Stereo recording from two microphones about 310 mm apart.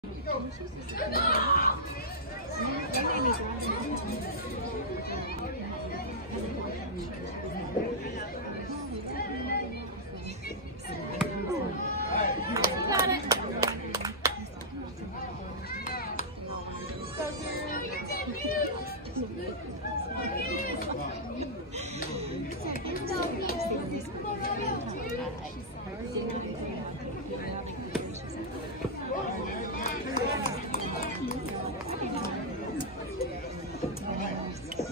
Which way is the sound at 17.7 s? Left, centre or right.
Left.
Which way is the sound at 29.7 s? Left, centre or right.
Left.